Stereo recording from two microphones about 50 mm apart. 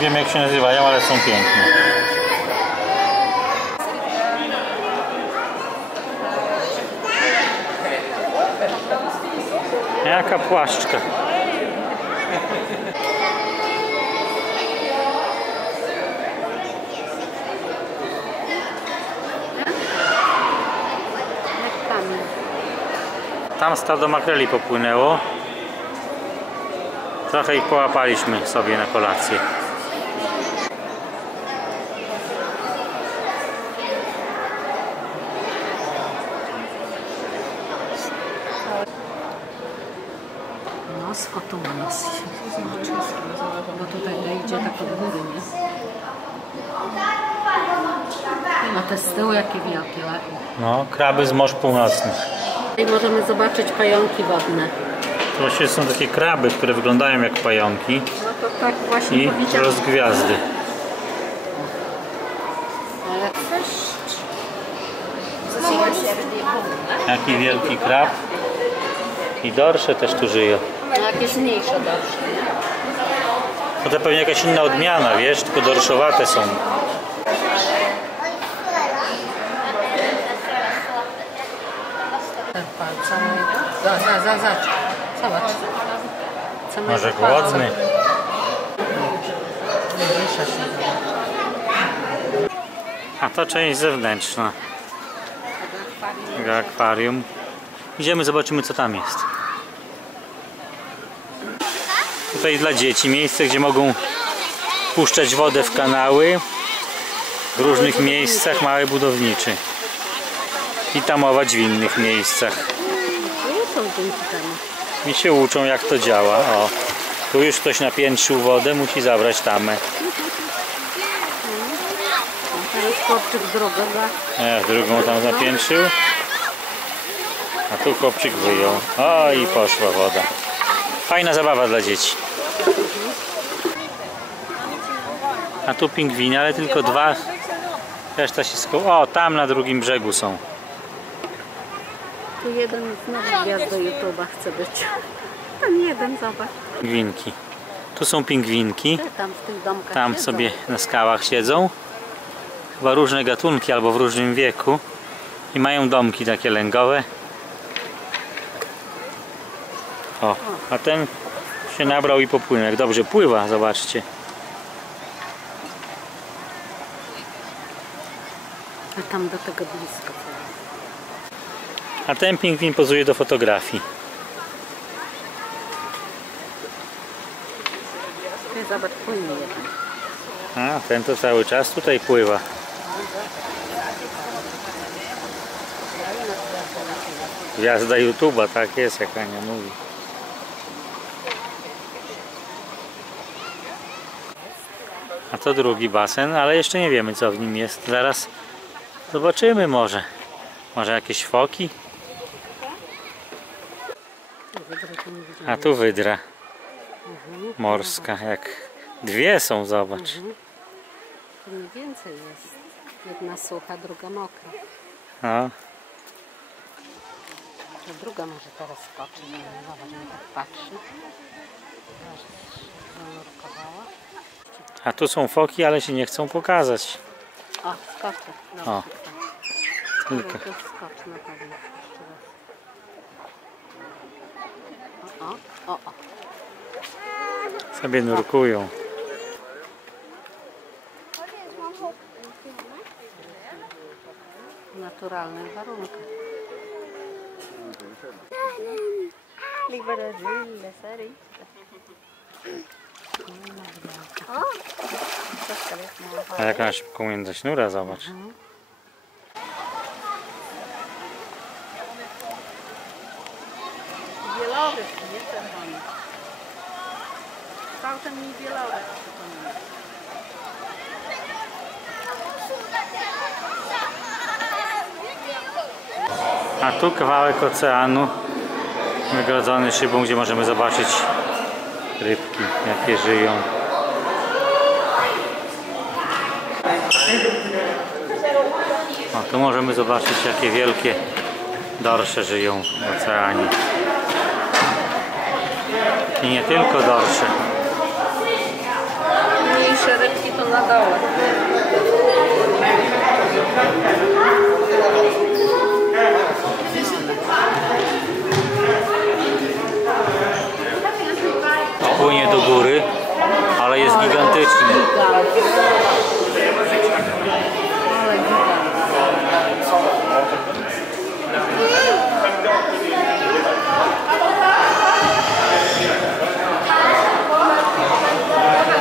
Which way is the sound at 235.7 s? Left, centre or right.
Left.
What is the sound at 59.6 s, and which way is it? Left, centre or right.
Speech, centre.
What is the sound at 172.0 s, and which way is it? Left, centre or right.
Speech, centre.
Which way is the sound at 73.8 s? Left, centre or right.
Centre.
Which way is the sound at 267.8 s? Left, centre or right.
Right.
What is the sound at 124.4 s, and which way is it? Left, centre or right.
Speech, centre.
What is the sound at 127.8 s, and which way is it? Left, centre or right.
Speech, right.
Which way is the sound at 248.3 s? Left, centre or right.
Left.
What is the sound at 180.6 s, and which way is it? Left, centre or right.
Speech, centre.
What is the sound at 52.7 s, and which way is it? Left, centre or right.
Speech, right.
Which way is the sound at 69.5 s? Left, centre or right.
Right.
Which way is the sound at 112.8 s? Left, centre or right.
Centre.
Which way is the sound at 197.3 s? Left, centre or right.
Right.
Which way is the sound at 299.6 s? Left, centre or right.
Right.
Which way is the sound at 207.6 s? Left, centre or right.
Centre.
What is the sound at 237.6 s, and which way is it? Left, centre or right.
Speech, centre.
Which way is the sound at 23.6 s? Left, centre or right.
Centre.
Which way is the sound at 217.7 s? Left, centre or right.
Centre.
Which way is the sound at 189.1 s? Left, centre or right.
Centre.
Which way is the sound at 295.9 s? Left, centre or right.
Centre.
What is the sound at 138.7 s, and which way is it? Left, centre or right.
Speech, centre.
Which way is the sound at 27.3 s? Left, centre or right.
Centre.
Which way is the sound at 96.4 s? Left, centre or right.
Centre.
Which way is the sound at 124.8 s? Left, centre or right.
Right.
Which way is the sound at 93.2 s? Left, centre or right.
Centre.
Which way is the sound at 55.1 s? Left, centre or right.
Centre.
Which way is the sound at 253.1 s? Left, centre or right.
Centre.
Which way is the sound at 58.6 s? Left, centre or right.
Right.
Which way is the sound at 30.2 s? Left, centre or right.
Centre.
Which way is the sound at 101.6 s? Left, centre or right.
Centre.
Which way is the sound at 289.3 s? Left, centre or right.
Centre.